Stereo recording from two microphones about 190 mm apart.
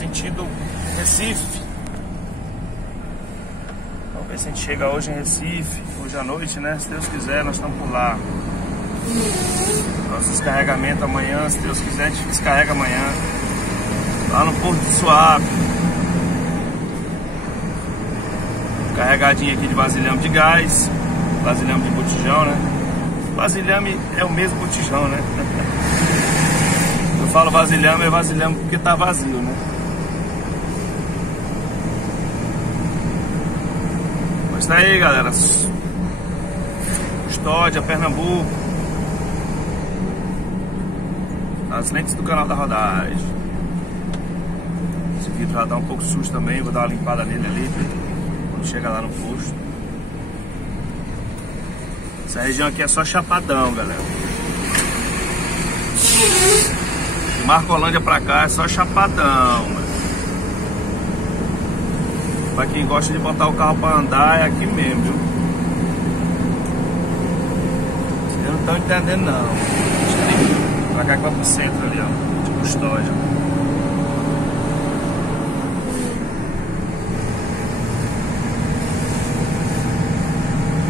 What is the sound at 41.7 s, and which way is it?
Speech, 10° right (ahead or behind).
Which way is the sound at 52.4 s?
10° right (ahead or behind).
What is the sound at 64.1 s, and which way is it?
Speech, 15° right (ahead or behind).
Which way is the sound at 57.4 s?
10° left (ahead or behind).